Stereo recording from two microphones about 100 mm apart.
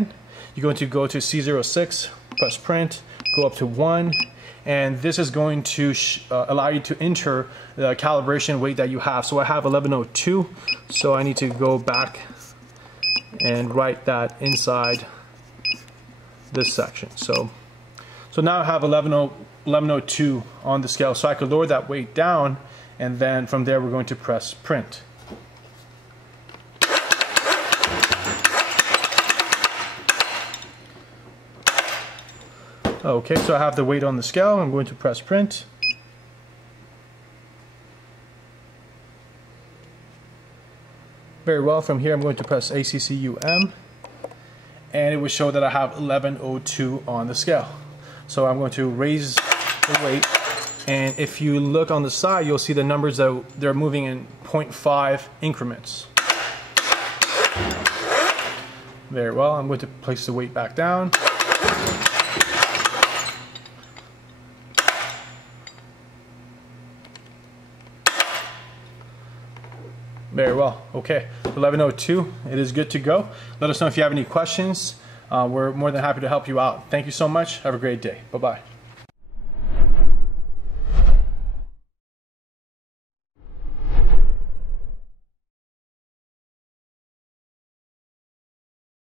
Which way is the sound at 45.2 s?
5° right (ahead or behind).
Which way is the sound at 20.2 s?
25° right (ahead or behind).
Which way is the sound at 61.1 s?
20° left (ahead or behind).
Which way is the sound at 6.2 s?
40° right (ahead or behind).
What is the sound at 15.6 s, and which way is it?
Beep, centre (ahead or behind).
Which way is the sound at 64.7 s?
25° left (ahead or behind).